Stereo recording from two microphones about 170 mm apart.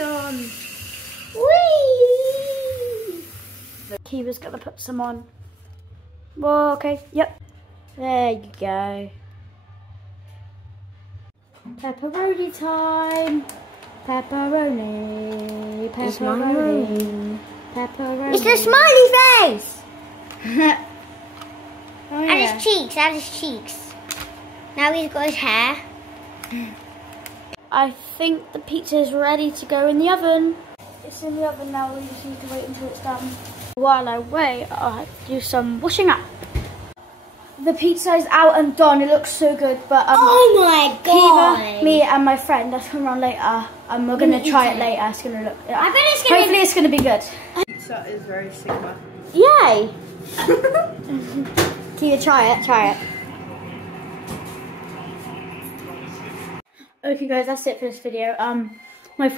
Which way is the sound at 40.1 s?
40° right (ahead or behind).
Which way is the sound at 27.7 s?
30° right (ahead or behind).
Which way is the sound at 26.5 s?
45° left (ahead or behind).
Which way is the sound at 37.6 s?
15° right (ahead or behind).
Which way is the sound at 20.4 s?
50° left (ahead or behind).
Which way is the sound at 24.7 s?
5° left (ahead or behind).